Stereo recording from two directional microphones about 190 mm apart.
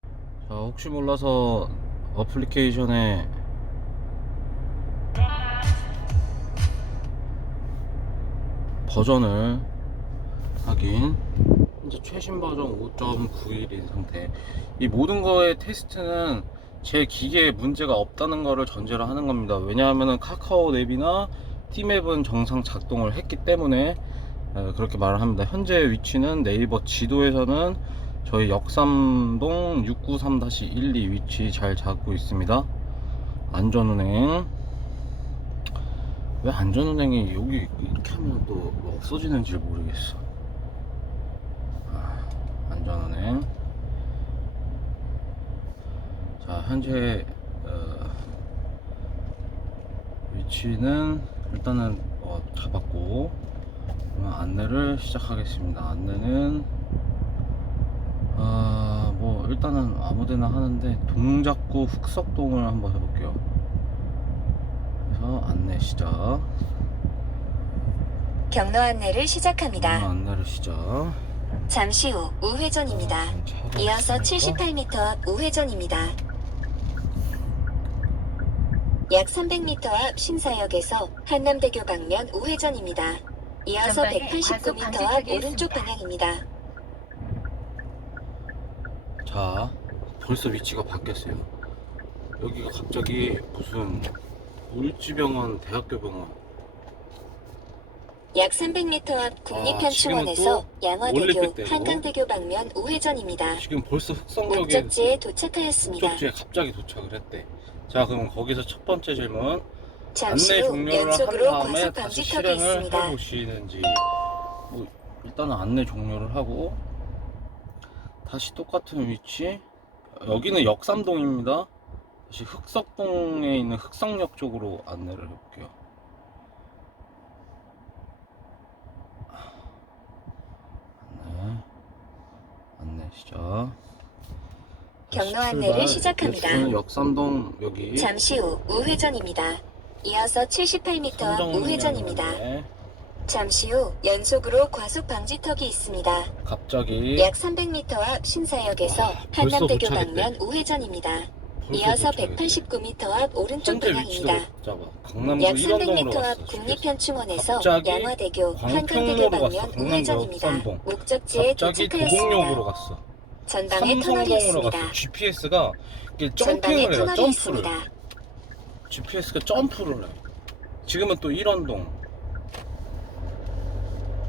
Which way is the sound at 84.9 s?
25° right (ahead or behind).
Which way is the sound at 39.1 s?
25° right (ahead or behind).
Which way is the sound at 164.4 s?
40° right (ahead or behind).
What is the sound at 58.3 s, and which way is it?
Speech, 25° right (ahead or behind).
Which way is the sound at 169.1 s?
30° right (ahead or behind).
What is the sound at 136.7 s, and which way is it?
Speech, 20° right (ahead or behind).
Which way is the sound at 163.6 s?
15° right (ahead or behind).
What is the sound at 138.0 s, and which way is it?
Speech, 35° right (ahead or behind).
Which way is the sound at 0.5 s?
25° right (ahead or behind).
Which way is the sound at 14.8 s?
25° right (ahead or behind).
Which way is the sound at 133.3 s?
35° right (ahead or behind).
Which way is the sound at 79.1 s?
20° right (ahead or behind).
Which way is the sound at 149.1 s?
30° right (ahead or behind).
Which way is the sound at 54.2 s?
25° right (ahead or behind).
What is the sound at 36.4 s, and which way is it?
Speech, 25° right (ahead or behind).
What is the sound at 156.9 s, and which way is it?
Speech, 20° right (ahead or behind).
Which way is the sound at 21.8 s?
25° right (ahead or behind).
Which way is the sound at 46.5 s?
25° right (ahead or behind).